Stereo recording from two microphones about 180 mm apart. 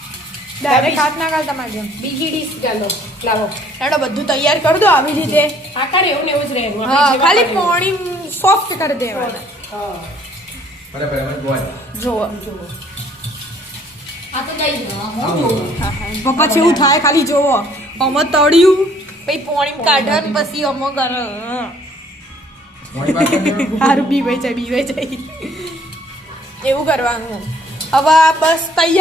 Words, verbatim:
Direct હાથ ના ગાલતા મારજો. બીજી ડીશ ગાલો. લાવો હેડો બધું તૈયાર કરી દો આવી રીતે. હા કરે એવું ને એવું જ રહેવું. હા ખાલી પાણી સોફ્ટ કરી દેવાના. હા બરાબર એમ બોલ. જો જો આ તો દઈ દો. હું જો પપ્પા જેવું થાય ખાલી જોવો. અમો તળ્યું પછી પાણી કાઢે પછી અમો કરે. હારું બીવાઈ જાય બીવાઈ જાય એવું કરવાનું. હવે બસ તૈયાર.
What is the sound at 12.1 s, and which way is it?
A woman's voice, 10° left (ahead or behind).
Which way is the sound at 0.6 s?
Centre (ahead or behind).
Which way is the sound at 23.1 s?
5° left (ahead or behind).